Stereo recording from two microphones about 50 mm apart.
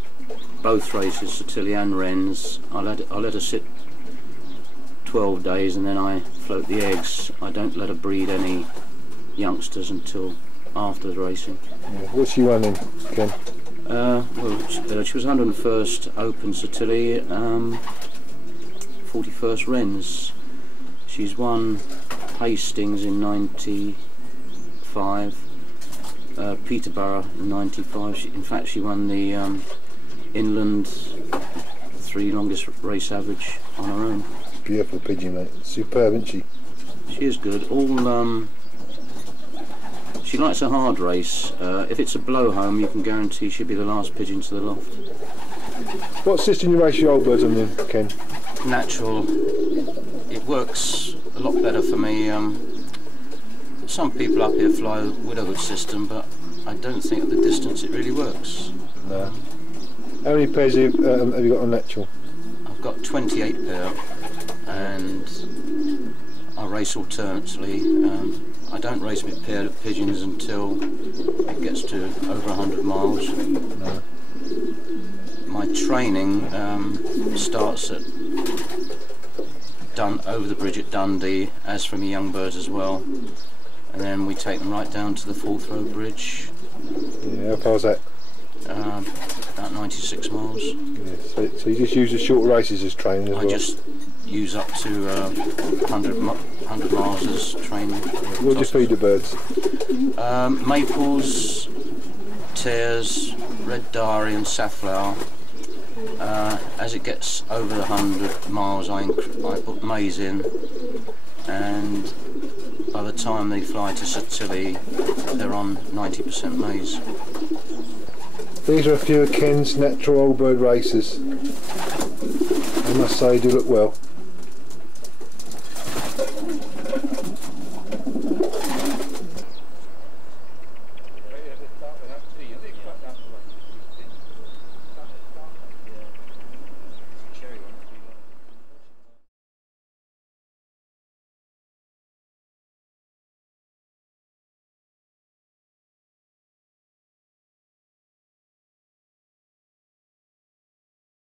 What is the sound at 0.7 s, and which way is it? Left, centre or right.
Speech, right.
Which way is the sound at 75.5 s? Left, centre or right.
Centre.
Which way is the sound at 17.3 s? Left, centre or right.
Right.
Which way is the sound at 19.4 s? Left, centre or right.
Right.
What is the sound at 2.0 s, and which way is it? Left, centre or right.
Speech, right.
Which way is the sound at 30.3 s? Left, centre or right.
Right.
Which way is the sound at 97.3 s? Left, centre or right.
Centre.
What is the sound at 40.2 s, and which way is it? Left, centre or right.
Speech, right.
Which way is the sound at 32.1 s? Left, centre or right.
Right.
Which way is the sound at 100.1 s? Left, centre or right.
Centre.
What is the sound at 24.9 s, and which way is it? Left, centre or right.
Speech, right.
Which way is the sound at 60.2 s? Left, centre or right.
Left.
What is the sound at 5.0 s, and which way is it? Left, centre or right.
Speech, right.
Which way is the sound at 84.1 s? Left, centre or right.
Centre.